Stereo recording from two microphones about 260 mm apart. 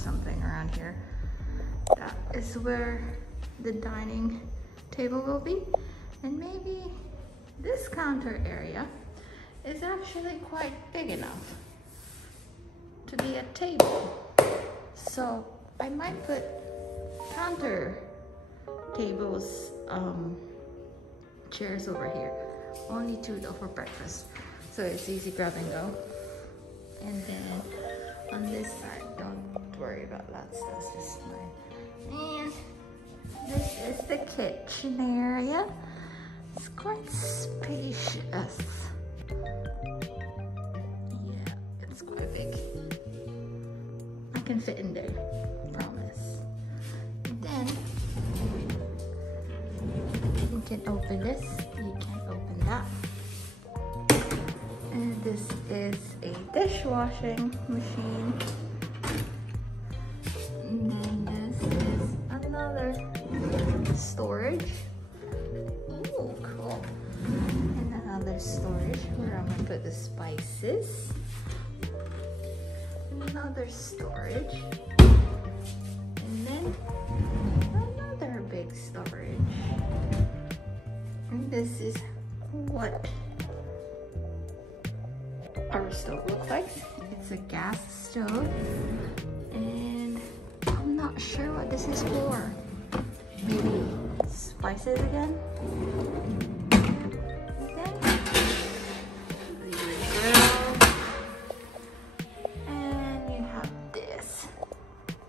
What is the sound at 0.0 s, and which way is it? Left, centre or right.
Music, centre.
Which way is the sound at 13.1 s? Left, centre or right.
Centre.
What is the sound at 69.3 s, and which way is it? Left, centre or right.
Speech, centre.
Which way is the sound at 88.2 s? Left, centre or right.
Centre.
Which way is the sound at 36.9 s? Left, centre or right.
Centre.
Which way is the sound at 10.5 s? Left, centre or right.
Centre.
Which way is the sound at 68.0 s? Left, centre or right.
Centre.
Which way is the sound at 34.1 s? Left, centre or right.
Centre.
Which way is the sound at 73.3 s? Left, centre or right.
Centre.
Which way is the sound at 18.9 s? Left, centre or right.
Left.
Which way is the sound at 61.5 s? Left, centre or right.
Centre.